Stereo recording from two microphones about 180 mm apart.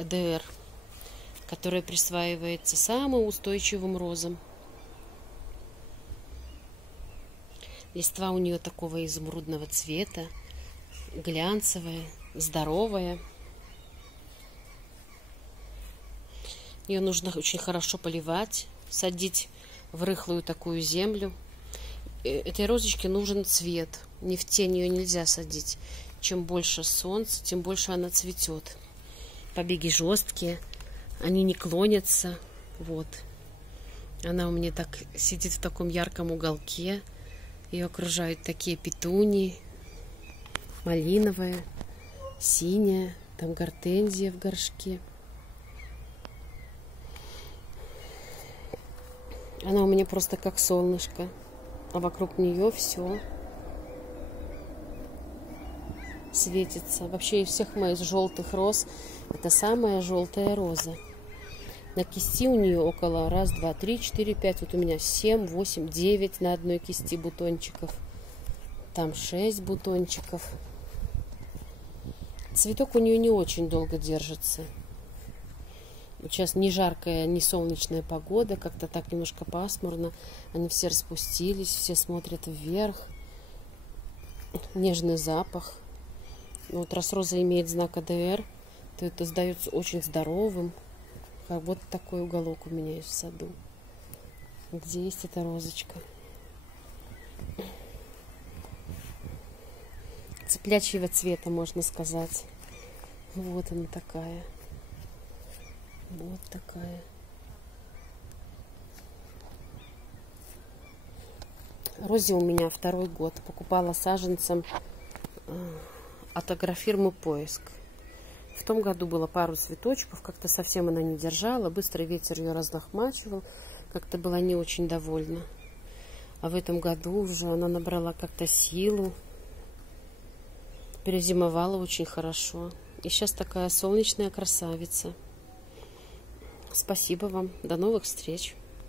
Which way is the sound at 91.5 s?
35° left (ahead or behind).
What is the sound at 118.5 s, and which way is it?
A woman's voice, 10° left (ahead or behind).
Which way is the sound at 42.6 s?
40° left (ahead or behind).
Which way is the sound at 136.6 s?
10° left (ahead or behind).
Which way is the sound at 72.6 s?
30° left (ahead or behind).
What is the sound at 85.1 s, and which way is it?
Speech, 30° left (ahead or behind).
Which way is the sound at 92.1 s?
25° left (ahead or behind).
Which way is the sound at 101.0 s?
20° left (ahead or behind).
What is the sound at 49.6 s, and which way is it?
Speech, 10° left (ahead or behind).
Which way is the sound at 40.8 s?
10° left (ahead or behind).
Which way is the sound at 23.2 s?
Centre (ahead or behind).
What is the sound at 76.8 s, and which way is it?
Speech, 40° left (ahead or behind).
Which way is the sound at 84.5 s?
10° left (ahead or behind).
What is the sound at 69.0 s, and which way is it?
Speech, 30° left (ahead or behind).